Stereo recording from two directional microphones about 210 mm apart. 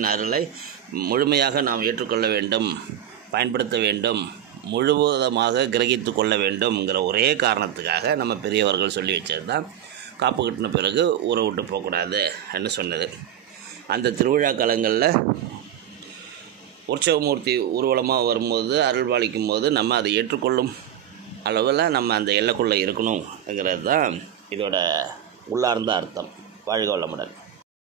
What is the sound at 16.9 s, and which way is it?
Speech, 50° right (ahead or behind).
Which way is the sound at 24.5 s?
20° right (ahead or behind).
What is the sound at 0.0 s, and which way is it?
A man's voice, 40° right (ahead or behind).